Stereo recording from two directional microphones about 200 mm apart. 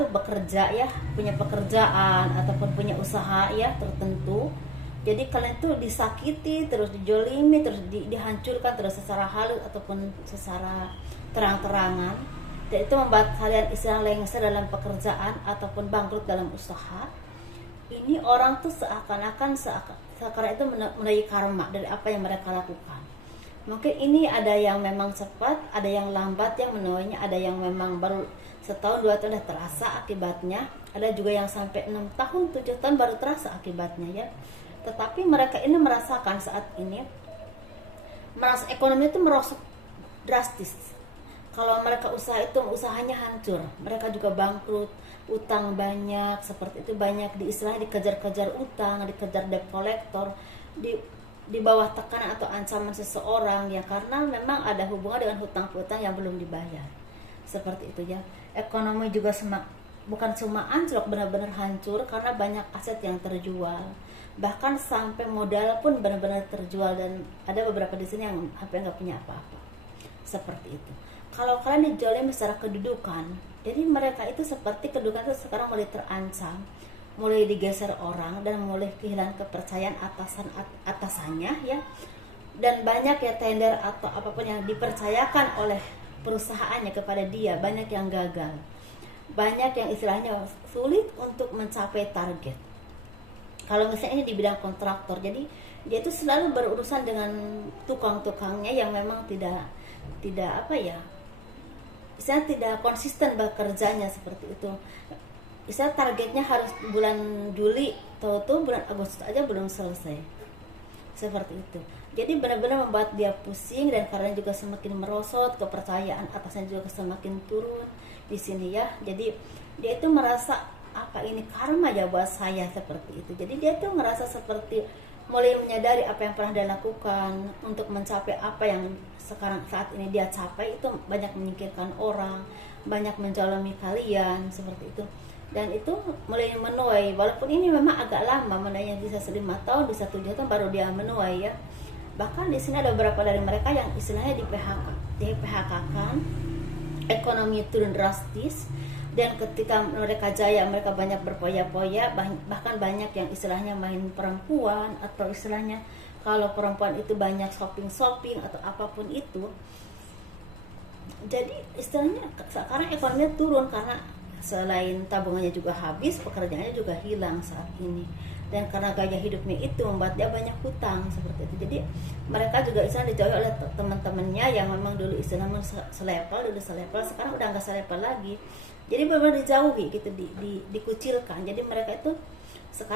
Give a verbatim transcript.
bekerja ya, punya pekerjaan ataupun punya usaha ya tertentu. Jadi kalian tuh disakiti, terus dijolimi, terus di, dihancurkan terus secara halus ataupun secara terang-terangan. Dan itu membuat kalian istilah lengser dalam pekerjaan ataupun bangkrut dalam usaha. Ini orang tuh seakan-akan seakan itu menjadi karma dari apa yang mereka lakukan. Mungkin ini ada yang memang cepat, ada yang lambat yang menuainya, ada yang memang baru setahun dua tahun sudah terasa akibatnya, ada juga yang sampai enam tahun tujuh tahun baru terasa akibatnya ya. Tetapi mereka ini merasakan saat ini merasa ekonomi itu merosot drastis. Kalau mereka usaha itu usahanya hancur, mereka juga bangkrut, utang banyak, seperti itu banyak di istilahnya dikejar-kejar utang, dikejar debt collector, di di bawah tekanan atau ancaman seseorang ya, karena memang ada hubungan dengan hutang-hutang yang belum dibayar. Seperti itu ya. Ekonomi juga semak, bukan cuma anjlok, benar-benar hancur karena banyak aset yang terjual. Bahkan sampai modal pun benar-benar terjual, dan ada beberapa di sini yang hampir nggak punya apa-apa. Seperti itu. Kalau kalian dijolimi secara kedudukan, jadi mereka itu seperti kedudukan itu sekarang mulai terancam, mulai digeser orang dan mulai kehilangan kepercayaan atasan atasannya ya. Dan banyak ya tender atau apapun yang dipercayakan oleh perusahaannya kepada dia, banyak yang gagal, banyak yang istilahnya sulit untuk mencapai target. Kalau misalnya ini di bidang kontraktor, jadi dia itu selalu berurusan dengan tukang-tukangnya yang memang tidak tidak apa ya, misalnya tidak konsisten bekerjanya seperti itu. Misalnya targetnya harus bulan Juli, tahu-tahu bulan Agustus aja belum selesai, seperti itu. Jadi benar-benar membuat dia pusing, dan karena juga semakin merosot, kepercayaan atasnya juga semakin turun di sini ya. Jadi dia itu merasa apa ini karma ya buat saya, seperti itu. Jadi dia tuh ngerasa seperti mulai menyadari apa yang pernah dia lakukan untuk mencapai apa yang sekarang saat ini dia capai, itu banyak menyingkirkan orang, banyak menjalani kalian, seperti itu. Dan itu mulai menuai, walaupun ini memang agak lama, menuainya bisa lima tahun, bisa tujuh tahun baru dia menuai ya. Bahkan di sini ada beberapa dari mereka yang istilahnya di P H K, di P H K-kan, ekonomi turun drastis, dan ketika mereka jaya mereka banyak berpoya-poya, bahkan banyak yang istilahnya main perempuan, atau istilahnya kalau perempuan itu banyak shopping-shopping atau apapun itu. Jadi istilahnya sekarang ekonominya turun karena selain tabungannya juga habis, pekerjaannya juga hilang saat ini. Dan karena gaya hidupnya itu membuat dia banyak hutang, seperti itu. Jadi mereka juga istilahnya dijauhi oleh teman-temannya yang memang dulu istilahnya selevel, dulu selevel, sekarang udah nggak selevel lagi. Jadi benar-benar dijauhi gitu, di, di, dikucilkan. Jadi mereka itu sekarang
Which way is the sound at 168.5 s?
35° right (ahead or behind).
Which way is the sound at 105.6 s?
35° right (ahead or behind).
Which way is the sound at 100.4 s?
35° right (ahead or behind).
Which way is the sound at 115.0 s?
35° right (ahead or behind).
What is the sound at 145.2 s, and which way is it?
A woman's voice, 35° right (ahead or behind).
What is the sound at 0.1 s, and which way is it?
A woman's voice, 35° right (ahead or behind).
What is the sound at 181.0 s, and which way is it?
A woman's voice, 35° right (ahead or behind).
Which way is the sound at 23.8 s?
35° right (ahead or behind).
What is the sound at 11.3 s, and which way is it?
A woman's voice, 35° right (ahead or behind).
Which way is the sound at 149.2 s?
35° right (ahead or behind).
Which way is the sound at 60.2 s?
35° right (ahead or behind).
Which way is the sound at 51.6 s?
35° right (ahead or behind).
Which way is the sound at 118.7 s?
35° right (ahead or behind).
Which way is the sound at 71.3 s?
35° right (ahead or behind).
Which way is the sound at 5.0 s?
30° right (ahead or behind).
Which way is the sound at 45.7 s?
35° right (ahead or behind).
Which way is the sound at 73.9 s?
35° right (ahead or behind).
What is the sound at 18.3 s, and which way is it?
A woman's voice, 30° right (ahead or behind).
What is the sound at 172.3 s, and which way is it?
A woman's voice, 35° right (ahead or behind).